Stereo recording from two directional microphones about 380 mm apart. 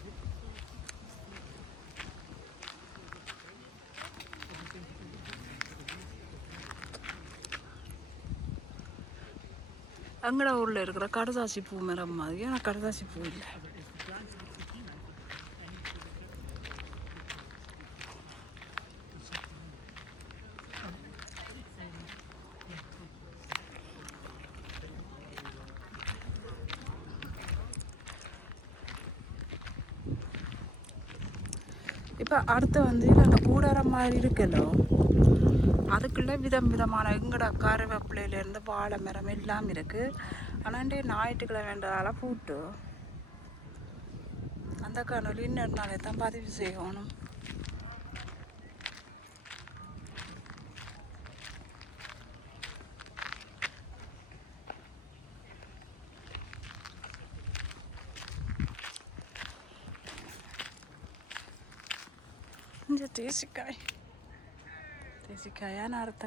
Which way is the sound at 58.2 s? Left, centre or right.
Centre.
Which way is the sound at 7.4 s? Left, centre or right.
Centre.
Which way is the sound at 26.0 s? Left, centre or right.
Left.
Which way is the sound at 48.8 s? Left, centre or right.
Centre.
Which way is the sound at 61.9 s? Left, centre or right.
Centre.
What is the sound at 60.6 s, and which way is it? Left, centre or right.
Walk, centre.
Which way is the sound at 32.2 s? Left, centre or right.
Centre.